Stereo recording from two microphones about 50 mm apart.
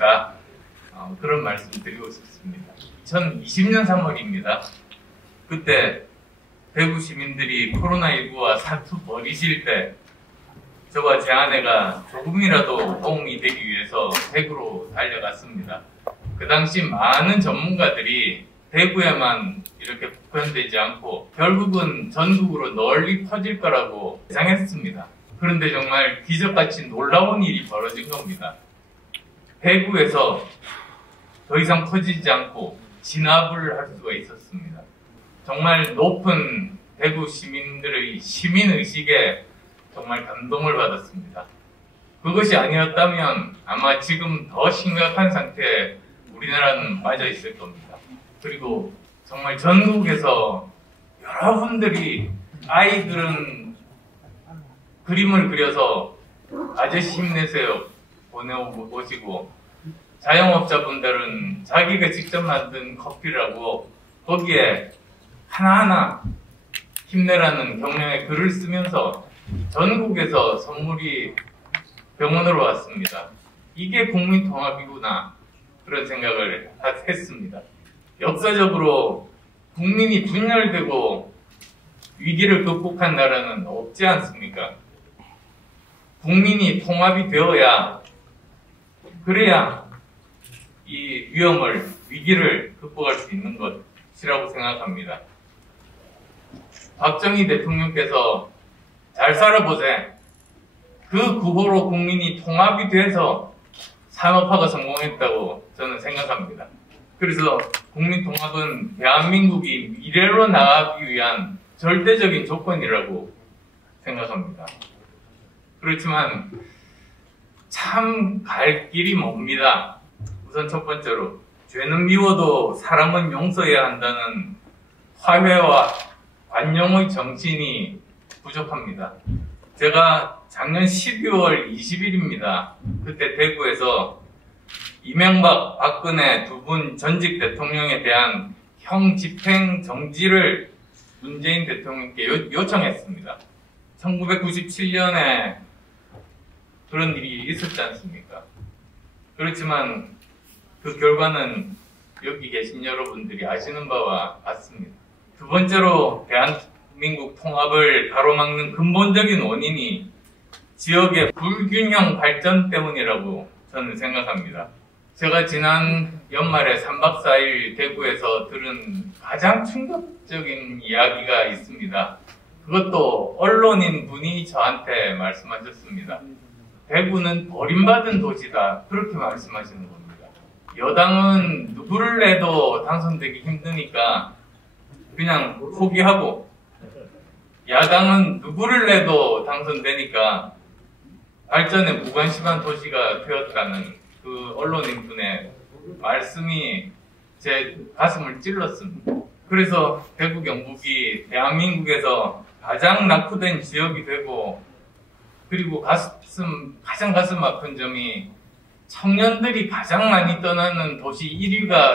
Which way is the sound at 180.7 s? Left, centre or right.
Centre.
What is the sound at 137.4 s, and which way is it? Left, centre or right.
Speech, centre.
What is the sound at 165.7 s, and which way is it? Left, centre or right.
A man's voice, centre.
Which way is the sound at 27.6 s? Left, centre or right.
Left.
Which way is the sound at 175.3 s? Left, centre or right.
Centre.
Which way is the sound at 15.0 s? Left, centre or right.
Centre.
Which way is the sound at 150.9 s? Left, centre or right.
Centre.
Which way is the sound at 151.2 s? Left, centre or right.
Left.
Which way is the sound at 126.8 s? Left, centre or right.
Centre.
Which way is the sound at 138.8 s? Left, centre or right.
Left.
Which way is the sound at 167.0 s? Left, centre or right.
Centre.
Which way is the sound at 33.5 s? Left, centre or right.
Centre.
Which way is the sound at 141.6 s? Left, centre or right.
Centre.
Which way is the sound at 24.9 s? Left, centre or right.
Centre.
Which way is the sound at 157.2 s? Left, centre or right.
Left.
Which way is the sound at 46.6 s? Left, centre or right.
Left.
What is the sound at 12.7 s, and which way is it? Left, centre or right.
Speech, left.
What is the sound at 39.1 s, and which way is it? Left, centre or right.
A man's voice, centre.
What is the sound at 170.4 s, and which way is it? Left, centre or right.
A man's voice, centre.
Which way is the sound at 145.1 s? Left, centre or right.
Left.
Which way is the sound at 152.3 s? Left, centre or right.
Centre.